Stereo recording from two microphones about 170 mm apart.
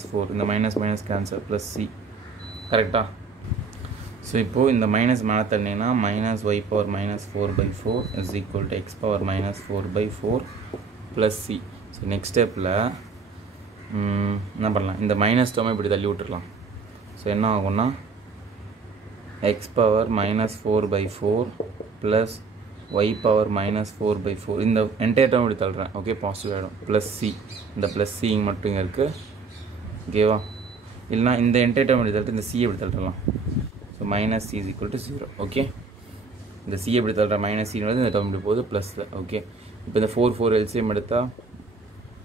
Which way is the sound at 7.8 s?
60° right (ahead or behind).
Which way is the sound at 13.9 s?
40° right (ahead or behind).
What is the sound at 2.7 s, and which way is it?
Speech, 35° right (ahead or behind).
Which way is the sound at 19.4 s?
35° right (ahead or behind).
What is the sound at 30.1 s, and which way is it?
Speech, 35° right (ahead or behind).